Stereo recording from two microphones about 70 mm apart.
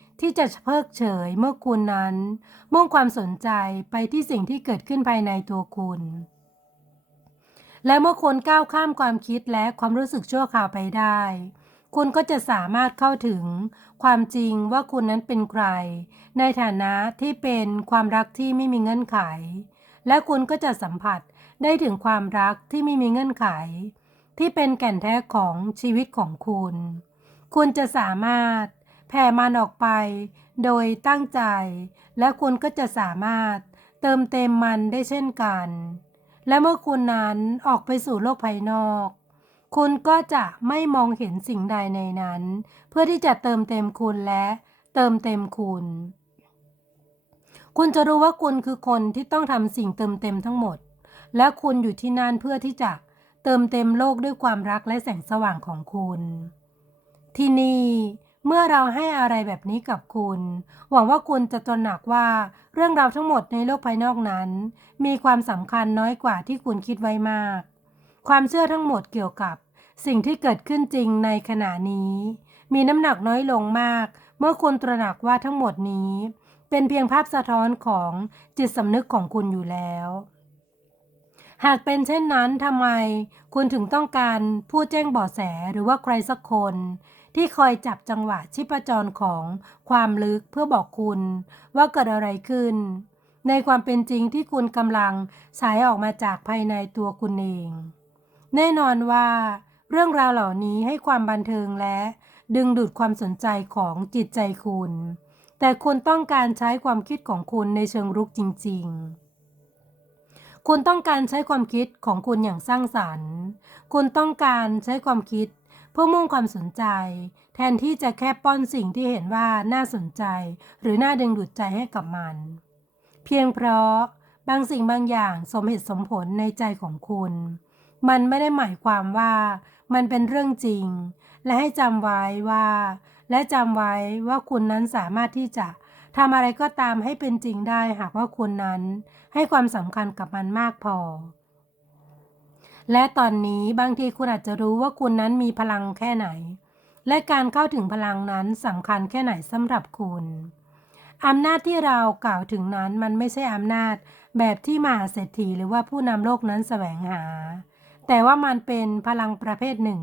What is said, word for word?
ที่จะเพิกเฉยเมื่อคุณนั้นมุ่งความสนใจไปที่สิ่งที่เกิดขึ้นภายในตัวคุณและเมื่อคุณก้าวข้ามความคิดและความรู้สึกชั่วคราวไปได้คุณก็จะสามารถเข้าถึงความจริงว่าคุณนั้นเป็นใครในฐานะที่เป็นความรักที่ไม่มีเงื่อนไขและคุณก็จะสัมผัสได้ถึงความรักที่ไม่มีเงื่อนไขที่เป็นแก่นแท้ของชีวิตของคุณคุณจะสามารถแผ่มันออกไปโดยตั้งใจและคุณก็จะสามารถเติมเต็มมันได้เช่นกันและเมื่อคุณนั้นออกไปสู่โลกภายนอกคุณก็จะไม่มองเห็นสิ่งใดในนั้นเพื่อที่จะเติมเต็มคุณและเติมเต็มคุณคุณจะรู้ว่าคุณคือคนที่ต้องทำสิ่งเติมเต็มทั้งหมดและคุณอยู่ที่นั่นเพื่อที่จะเติมเต็มโลกด้วยความรักและแสงสว่างของคุณที่นี่เมื่อเราให้อะไรแบบนี้กับคุณหวังว่าคุณจะตระหนักว่าเรื่องราวทั้งหมดในโลกภายนอกนั้นมีความสำคัญน้อยกว่าที่คุณคิดไว้มากความเชื่อทั้งหมดเกี่ยวกับสิ่งที่เกิดขึ้นจริงในขณะนี้มีน้ำหนักน้อยลงมากเมื่อคุณตระหนักว่าทั้งหมดนี้เป็นเพียงภาพสะท้อนของจิตสำนึกของคุณอยู่แล้วหากเป็นเช่นนั้นทำไมคุณถึงต้องการผู้แจ้งเบาะแสหรือว่าใครสักคนที่คอยจับจังหวะชีพจรของความลึกเพื่อบอกคุณว่าเกิดอะไรขึ้นในความเป็นจริงที่คุณกำลังฉายออกมาจากภายในตัวคุณเองแน่นอนว่าเรื่องราวเหล่านี้ให้ความบันเทิงและดึงดูดความสนใจของจิตใจคุณแต่คุณต้องการใช้ความคิดของคุณในเชิงรุกจริงๆคุณต้องการใช้ความคิดของคุณอย่างสร้างสรรค์คุณต้องการใช้ความคิดเพื่อมุ่งความสนใจแทนที่จะแค่ป้อนสิ่งที่เห็นว่าน่าสนใจหรือน่าดึงดูดใจให้กับมันเพียงเพราะบางสิ่งบางอย่างสมเหตุสมผลในใจของคุณมันไม่ได้หมายความว่ามันเป็นเรื่องจริงและให้จำไว้ว่าและจำไว้ว่าคุณนั้นสามารถที่จะทำอะไรก็ตามให้เป็นจริงได้หากว่าคุณนั้นให้ความสำคัญกับมันมากพอและตอนนี้บางทีคุณอาจจะรู้ว่าคุณนั้นมีพลังแค่ไหนและการเข้าถึงพลังนั้นสำคัญแค่ไหนสำหรับคุณอำนาจที่เรากล่าวถึงนั้นมันไม่ใช่อำนาจแบบที่มหาเศรษฐีหรือว่าผู้นำโลกนั้นแสวงหาแต่ว่ามันเป็นพลังประเภทหนึ่ง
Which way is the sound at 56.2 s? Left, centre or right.
Right.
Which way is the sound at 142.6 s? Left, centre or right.
Right.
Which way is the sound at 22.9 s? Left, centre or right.
Right.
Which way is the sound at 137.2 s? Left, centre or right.
Right.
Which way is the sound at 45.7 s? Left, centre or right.
Right.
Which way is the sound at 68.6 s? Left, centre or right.
Right.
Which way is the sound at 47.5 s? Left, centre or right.
Right.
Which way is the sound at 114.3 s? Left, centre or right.
Right.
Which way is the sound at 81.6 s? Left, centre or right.
Right.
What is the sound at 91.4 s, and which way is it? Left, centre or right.
Speech, right.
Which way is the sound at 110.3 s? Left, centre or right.
Right.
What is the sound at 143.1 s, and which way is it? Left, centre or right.
A woman's voice, right.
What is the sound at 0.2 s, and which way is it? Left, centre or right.
Speech, right.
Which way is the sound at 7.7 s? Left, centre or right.
Right.